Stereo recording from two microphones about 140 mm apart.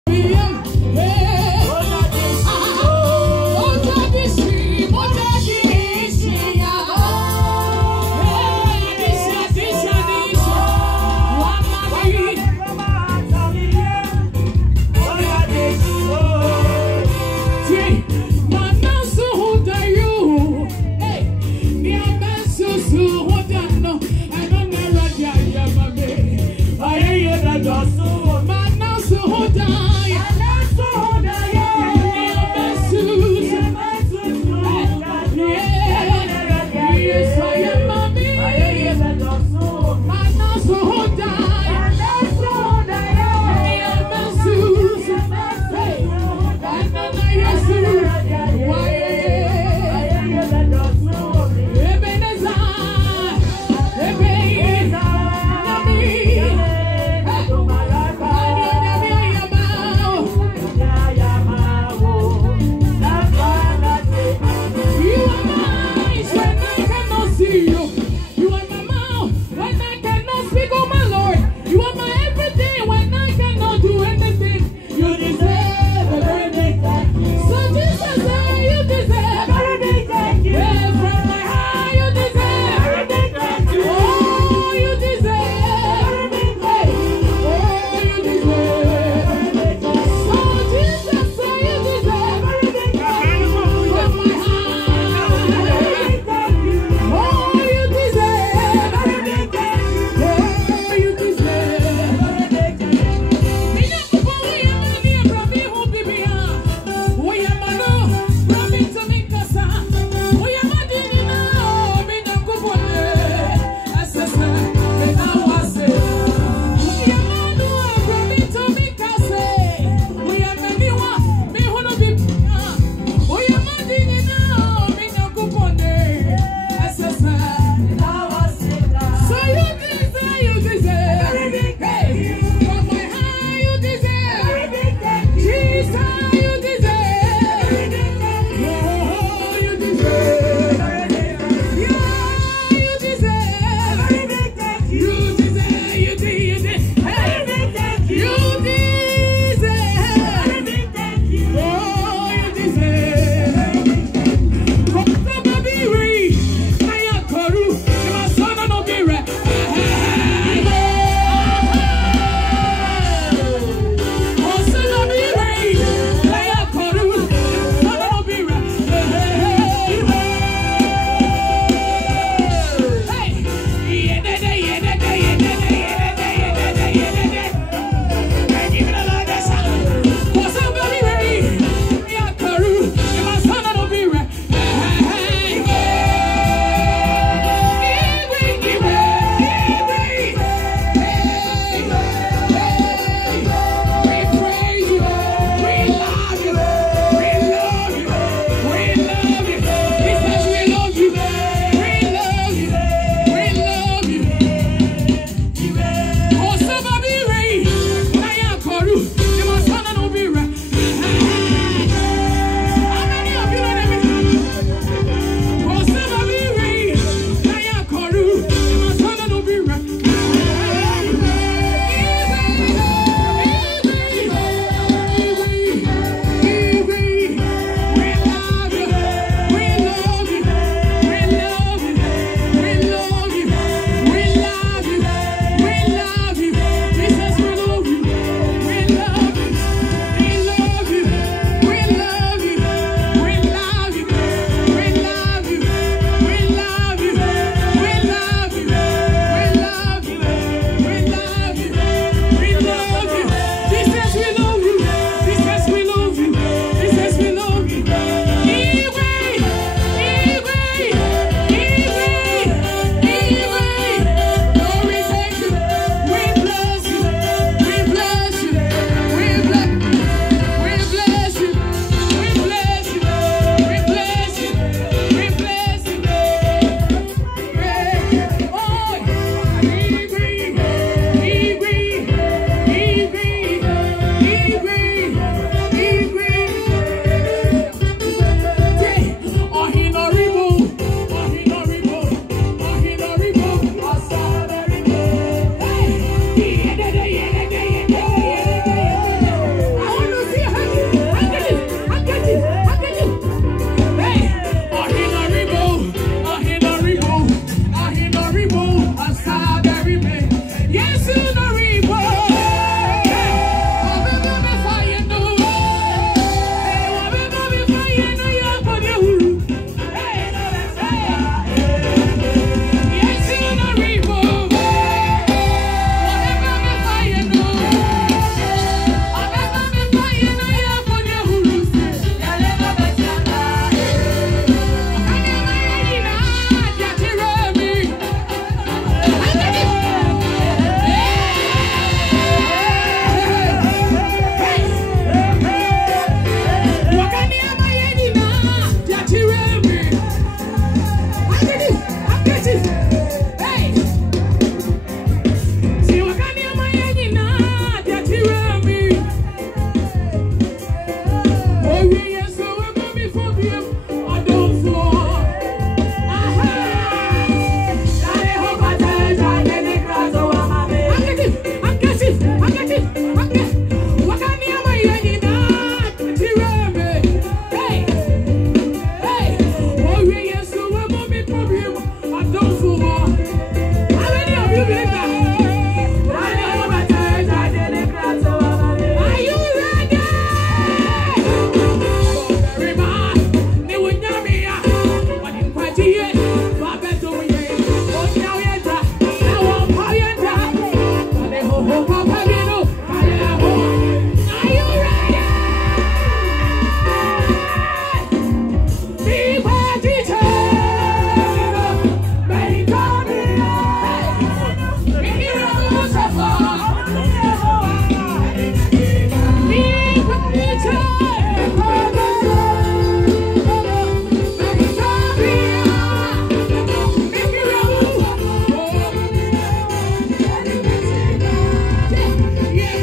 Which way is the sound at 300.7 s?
15° left (ahead or behind).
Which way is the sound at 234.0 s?
10° left (ahead or behind).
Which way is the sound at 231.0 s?
15° left (ahead or behind).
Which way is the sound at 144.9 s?
25° left (ahead or behind).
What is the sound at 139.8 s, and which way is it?
Music, 25° left (ahead or behind).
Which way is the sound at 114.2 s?
35° left (ahead or behind).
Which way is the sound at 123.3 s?
40° left (ahead or behind).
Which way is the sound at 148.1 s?
5° left (ahead or behind).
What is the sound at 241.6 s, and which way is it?
Music, 20° left (ahead or behind).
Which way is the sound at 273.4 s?
Centre (ahead or behind).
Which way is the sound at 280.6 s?
15° left (ahead or behind).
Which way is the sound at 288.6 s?
30° left (ahead or behind).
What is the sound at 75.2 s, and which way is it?
Music, 25° right (ahead or behind).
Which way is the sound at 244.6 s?
15° left (ahead or behind).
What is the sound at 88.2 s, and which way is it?
Music, 25° right (ahead or behind).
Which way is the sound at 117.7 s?
45° left (ahead or behind).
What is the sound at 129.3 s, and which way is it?
Music, 45° left (ahead or behind).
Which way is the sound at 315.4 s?
35° left (ahead or behind).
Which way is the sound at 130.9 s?
65° left (ahead or behind).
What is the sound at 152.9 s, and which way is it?
Music, 20° left (ahead or behind).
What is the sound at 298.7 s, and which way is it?
Music, 35° left (ahead or behind).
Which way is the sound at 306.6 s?
10° left (ahead or behind).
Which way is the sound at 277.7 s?
15° left (ahead or behind).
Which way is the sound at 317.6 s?
15° left (ahead or behind).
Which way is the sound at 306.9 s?
20° left (ahead or behind).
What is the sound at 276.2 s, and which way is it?
Music, 5° right (ahead or behind).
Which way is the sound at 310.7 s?
20° left (ahead or behind).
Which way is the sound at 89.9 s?
25° right (ahead or behind).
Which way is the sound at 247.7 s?
10° left (ahead or behind).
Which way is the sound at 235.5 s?
5° left (ahead or behind).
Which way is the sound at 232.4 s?
15° left (ahead or behind).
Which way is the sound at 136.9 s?
90° left.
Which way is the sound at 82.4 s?
15° right (ahead or behind).